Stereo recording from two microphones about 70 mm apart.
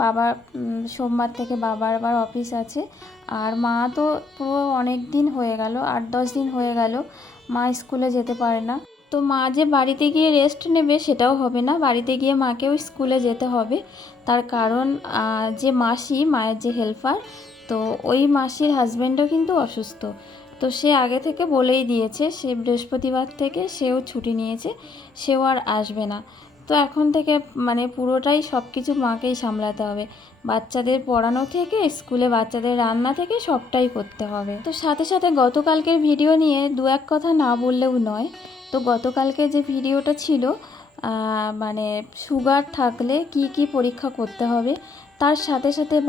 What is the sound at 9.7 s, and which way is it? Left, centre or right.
A woman's voice, left.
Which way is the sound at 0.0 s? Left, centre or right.
Left.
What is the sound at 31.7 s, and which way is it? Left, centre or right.
A woman's voice, left.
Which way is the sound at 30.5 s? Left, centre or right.
Left.